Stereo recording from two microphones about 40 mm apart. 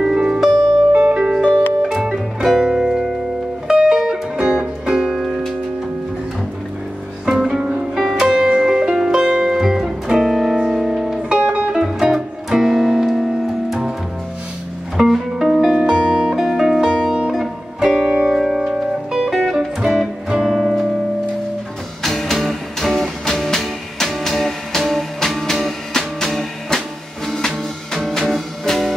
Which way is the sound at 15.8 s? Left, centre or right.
Right.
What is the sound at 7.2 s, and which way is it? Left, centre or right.
Music, centre.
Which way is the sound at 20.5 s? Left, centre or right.
Centre.